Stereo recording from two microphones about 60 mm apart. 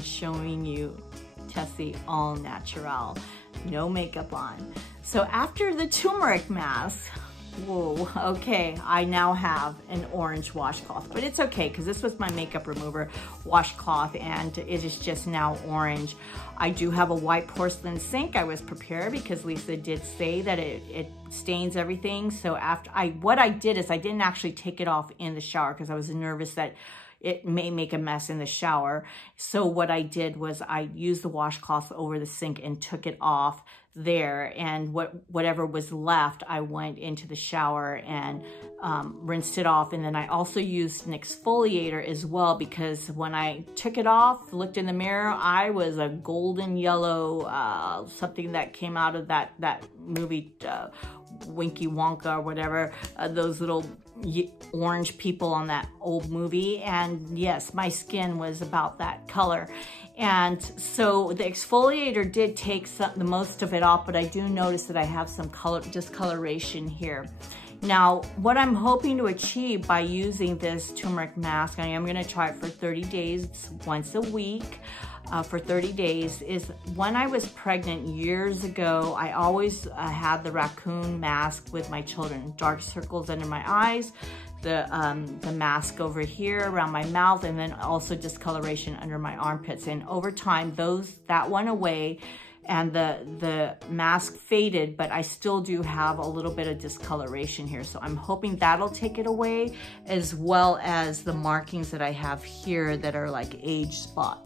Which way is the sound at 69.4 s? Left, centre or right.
Left.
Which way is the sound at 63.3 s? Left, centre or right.
Left.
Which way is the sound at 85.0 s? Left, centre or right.
Centre.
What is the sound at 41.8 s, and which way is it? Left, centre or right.
Speech, left.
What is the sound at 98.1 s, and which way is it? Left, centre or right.
Speech, centre.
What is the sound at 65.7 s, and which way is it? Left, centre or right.
Speech, centre.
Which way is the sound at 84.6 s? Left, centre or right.
Centre.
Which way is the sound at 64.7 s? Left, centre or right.
Left.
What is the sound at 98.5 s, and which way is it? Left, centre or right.
A woman's voice, left.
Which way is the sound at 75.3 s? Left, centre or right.
Left.